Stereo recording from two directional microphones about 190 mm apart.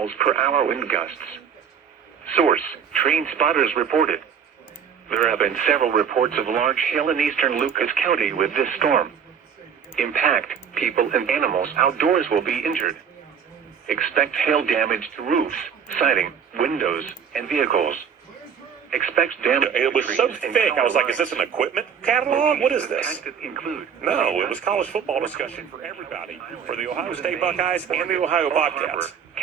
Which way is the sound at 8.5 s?
40° right (ahead or behind).